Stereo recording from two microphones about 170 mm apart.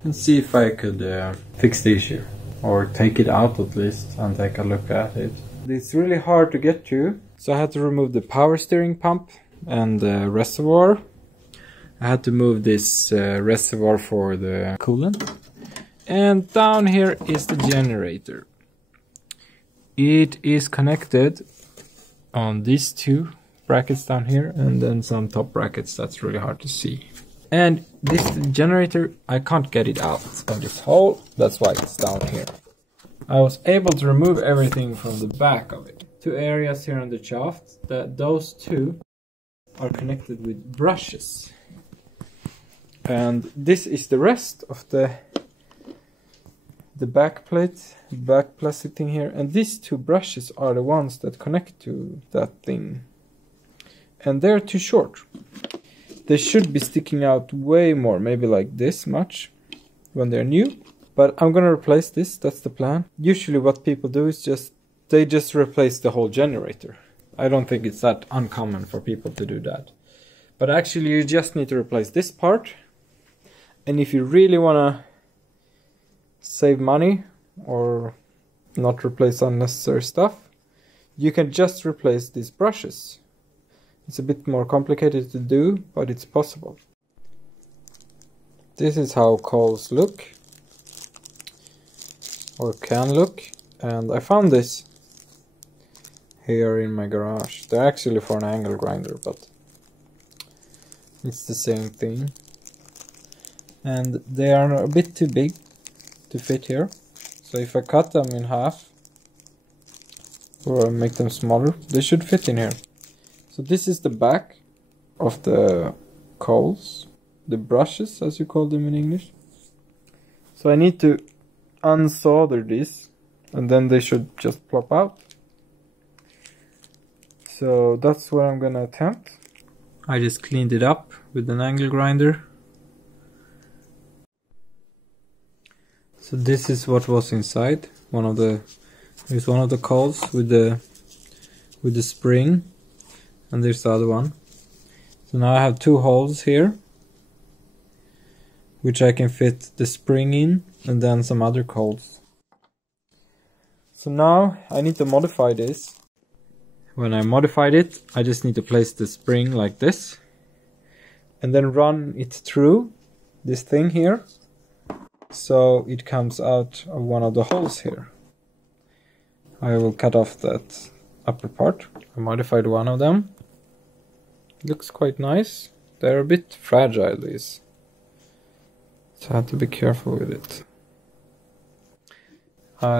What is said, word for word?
and see if I could uh, fix the issue, or take it out at least and take a look at it. It's really hard to get to, so I had to remove the power steering pump and the reservoir. I had to move this uh, reservoir for the coolant, and down here is the generator. It is connected on these two brackets down here, and then some top brackets that's really hard to see. And this generator, I can't get it out of this hole, that's why it's down here. I was able to remove everything from the back of it. Two areas here on the shaft, that those two are connected with brushes. And this is the rest of the the back plate, back plastic thing here, and these two brushes are the ones that connect to that thing, and they're too short. They should be sticking out way more, maybe like this much when they're new, but I'm gonna replace this, that's the plan. Usually what people do is just they just replace the whole generator. I don't think it's that uncommon for people to do that, but actually you just need to replace this part. And if you really wanna save money or not replace unnecessary stuff, you can just replace these brushes. It's a bit more complicated to do, but it's possible. This is how coals look, or can look, and I found this here in my garage. They're actually for an angle grinder, but it's the same thing, and they are a bit too big to fit here, so if I cut them in half or make them smaller, they should fit in here. So this is the back of the coals, the brushes as you call them in English. So I need to unsolder this, and then they should just plop out. So that's what I'm gonna attempt. I just cleaned it up with an angle grinder. So this is what was inside. One of the there's one of the coils with the with the spring, and there's the other one. So now I have two holes here, which I can fit the spring in, and then some other coils. So now I need to modify this. When I modified it, I just need to place the spring like this, and then run it through this thing here, so it comes out of one of the holes here. I will cut off that upper part. I modified one of them. Looks quite nice. They're a bit fragile, these, so I have to be careful with it. I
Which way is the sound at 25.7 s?
Centre (ahead or behind).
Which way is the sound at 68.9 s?
10° right (ahead or behind).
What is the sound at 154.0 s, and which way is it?
Speech, 10° left (ahead or behind).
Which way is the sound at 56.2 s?
5° right (ahead or behind).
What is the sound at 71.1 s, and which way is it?
Speech, 20° left (ahead or behind).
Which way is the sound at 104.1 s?
5° right (ahead or behind).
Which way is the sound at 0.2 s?
5° left (ahead or behind).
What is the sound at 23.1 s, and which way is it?
Speech, 10° right (ahead or behind).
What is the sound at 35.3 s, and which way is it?
Speech, 45° right (ahead or behind).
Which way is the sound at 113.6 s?
10° right (ahead or behind).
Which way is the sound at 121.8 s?
5° right (ahead or behind).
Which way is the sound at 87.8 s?
20° left (ahead or behind).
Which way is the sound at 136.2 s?
5° left (ahead or behind).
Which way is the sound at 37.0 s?
35° right (ahead or behind).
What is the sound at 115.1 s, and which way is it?
Speech, 5° right (ahead or behind).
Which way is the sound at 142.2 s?
Centre (ahead or behind).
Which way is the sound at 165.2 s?
Centre (ahead or behind).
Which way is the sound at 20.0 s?
10° left (ahead or behind).